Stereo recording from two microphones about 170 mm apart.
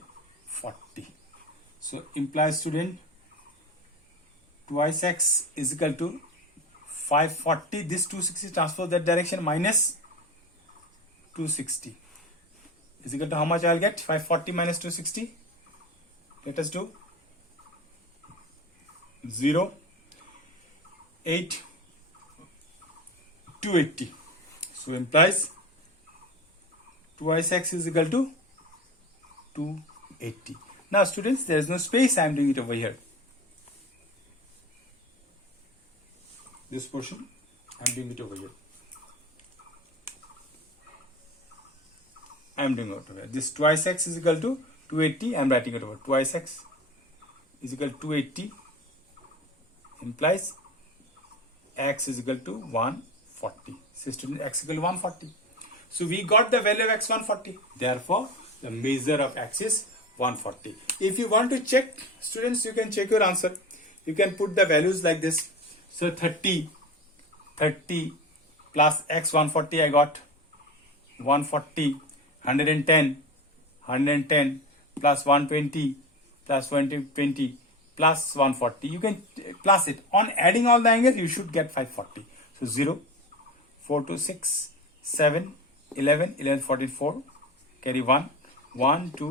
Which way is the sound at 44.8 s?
40° left (ahead or behind).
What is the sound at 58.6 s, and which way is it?
Speech, 50° left (ahead or behind).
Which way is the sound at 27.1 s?
50° left (ahead or behind).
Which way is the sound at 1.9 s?
50° left (ahead or behind).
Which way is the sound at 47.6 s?
45° left (ahead or behind).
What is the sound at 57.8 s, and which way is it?
Speech, 30° left (ahead or behind).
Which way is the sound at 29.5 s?
50° left (ahead or behind).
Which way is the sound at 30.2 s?
50° left (ahead or behind).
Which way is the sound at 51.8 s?
45° left (ahead or behind).